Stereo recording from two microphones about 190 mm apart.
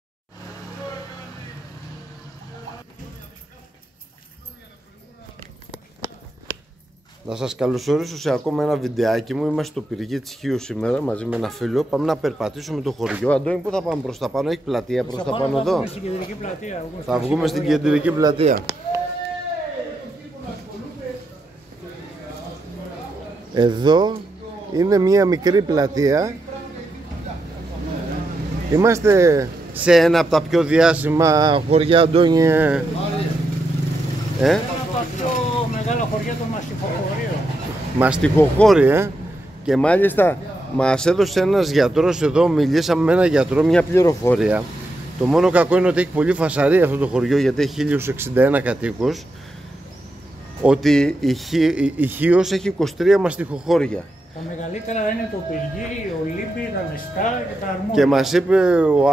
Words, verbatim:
Να σας καλωσορίσω σε ακόμα ένα βιντεάκι μου. Είμαστε στο πυργή της Χίου σήμερα μαζί με ένα φίλο. Πάμε να περπατήσουμε το χωριό. Αντώνη, πού θα πάμε προς τα πάνω? Έχει πλατεία προς τα πάνω εδώ? Στην κεντρική πλατεία, θα βγούμε στην κεντρική πλατεία. Εδώ είναι μια μικρή πλατεία. Είμαστε σε ένα από τα πιο διάσημα χωριά, Αντώνη. Ε? Ένα από τα πιο μεγάλα χωριά των μαστιχοχωρίων. Μαστιχοχώροι, ε. Και μάλιστα μας έδωσε ένας γιατρός εδώ, μιλήσαμε με έναν γιατρό, μια πληροφορία. Το μόνο κακό είναι ότι έχει πολύ φασαρία αυτό το χωριό, γιατί έχει χίλιους εξήντα ένα κατοίκους. Ότι η, η, η Χίος έχει είκοσι τρία μαστιχοχώρια. Τα μεγαλύτερα είναι το Πυργή, ο Λίμπη, τα Μεστά και τα Αρμόνια. Και μας είπε ο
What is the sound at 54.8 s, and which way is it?
Speech, 40° left (ahead or behind).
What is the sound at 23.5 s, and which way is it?
Speech, 25° right (ahead or behind).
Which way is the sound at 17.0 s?
Centre (ahead or behind).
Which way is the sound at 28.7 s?
15° right (ahead or behind).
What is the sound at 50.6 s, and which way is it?
Speech, centre (ahead or behind).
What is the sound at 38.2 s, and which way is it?
Speech, 5° left (ahead or behind).